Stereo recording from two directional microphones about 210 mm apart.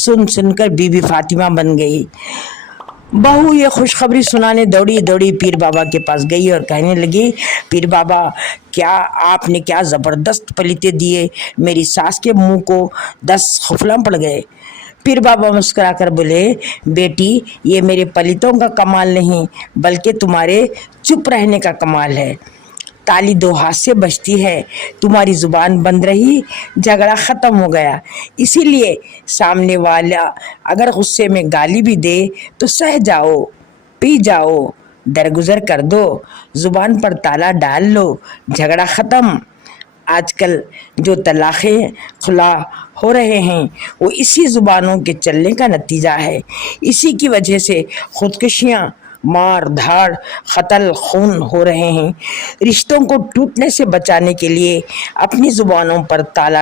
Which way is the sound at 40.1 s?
45° left (ahead or behind).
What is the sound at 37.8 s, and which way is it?
Speech, 55° left (ahead or behind).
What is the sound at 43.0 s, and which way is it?
Speech, 50° left (ahead or behind).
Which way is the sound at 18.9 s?
45° left (ahead or behind).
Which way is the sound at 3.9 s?
50° left (ahead or behind).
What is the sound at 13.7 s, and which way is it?
Speech, 45° left (ahead or behind).